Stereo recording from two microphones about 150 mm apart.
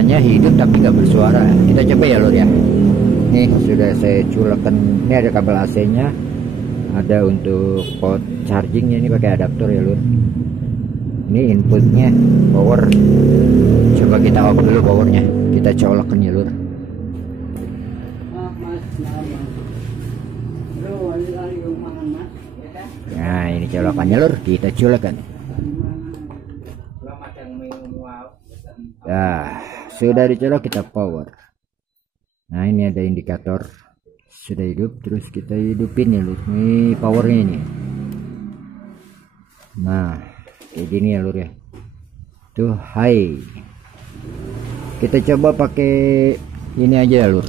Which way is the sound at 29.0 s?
15° right (ahead or behind).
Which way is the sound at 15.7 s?
50° right (ahead or behind).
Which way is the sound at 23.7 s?
10° right (ahead or behind).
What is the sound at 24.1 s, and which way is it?
Speech, 35° right (ahead or behind).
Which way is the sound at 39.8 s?
15° right (ahead or behind).